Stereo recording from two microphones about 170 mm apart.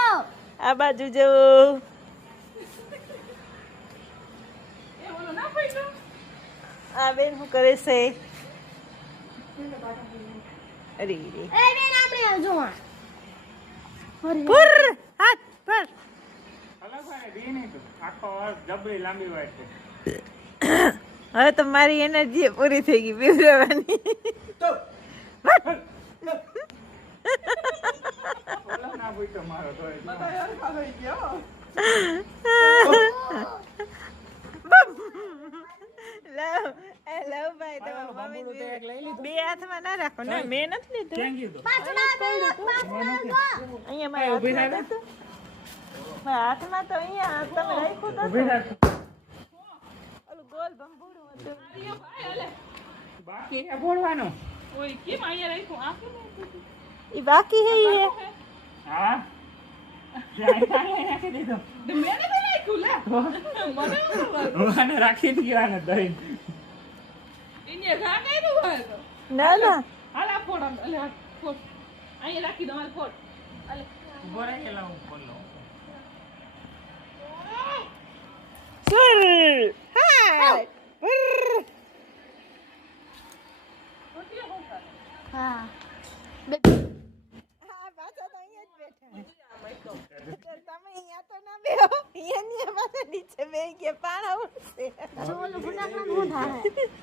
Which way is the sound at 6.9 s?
15° left (ahead or behind).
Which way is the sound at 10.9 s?
10° left (ahead or behind).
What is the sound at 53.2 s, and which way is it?
A woman's voice, 20° right (ahead or behind).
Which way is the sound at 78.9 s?
50° right (ahead or behind).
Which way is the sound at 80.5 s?
50° right (ahead or behind).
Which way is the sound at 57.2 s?
20° right (ahead or behind).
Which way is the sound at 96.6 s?
30° right (ahead or behind).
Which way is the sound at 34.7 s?
5° right (ahead or behind).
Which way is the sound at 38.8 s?
20° right (ahead or behind).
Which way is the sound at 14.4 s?
10° right (ahead or behind).